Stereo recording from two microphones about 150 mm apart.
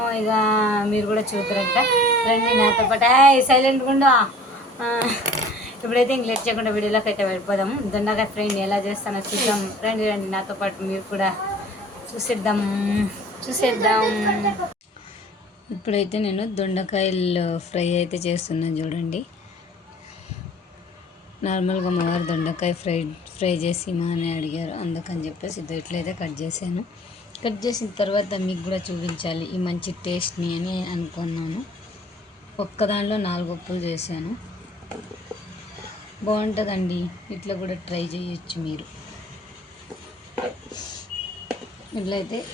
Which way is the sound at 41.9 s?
30° left (ahead or behind).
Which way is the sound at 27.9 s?
35° left (ahead or behind).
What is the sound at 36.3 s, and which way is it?
Speech, 40° left (ahead or behind).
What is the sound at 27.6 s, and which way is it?
A woman's voice, 25° left (ahead or behind).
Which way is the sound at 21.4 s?
50° left (ahead or behind).